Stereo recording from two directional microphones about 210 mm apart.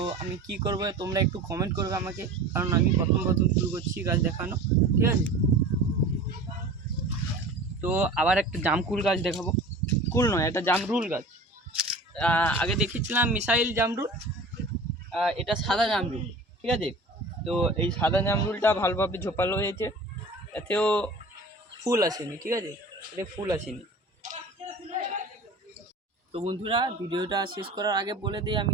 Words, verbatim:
তো আমি কি করব তোমরা একটু কমেন্ট করবে আমাকে, কারণ আমি প্রথম প্রথম শুরু করছি গাছ দেখানো, ঠিক আছে। তো আবার একটা জামকুল গাছ দেখাবো, কুল নয় এটা জামরুল গাছ। আগে দেখেছিলাম মিসাইল জামরুল, এটা সাদা জামরুল, ঠিক আছে। তো এই সাদা জামরুলটা ভালোভাবে ঝোপালো হয়েছে, এতেও ফুল আসেনি, ঠিক আছে, এতে ফুল আসেনি। তো বন্ধুরা ভিডিওটা শেষ করার আগে বলে দিই আমি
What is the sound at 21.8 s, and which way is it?
Speech, 15° right (ahead or behind).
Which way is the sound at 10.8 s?
5° right (ahead or behind).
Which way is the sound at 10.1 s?
10° left (ahead or behind).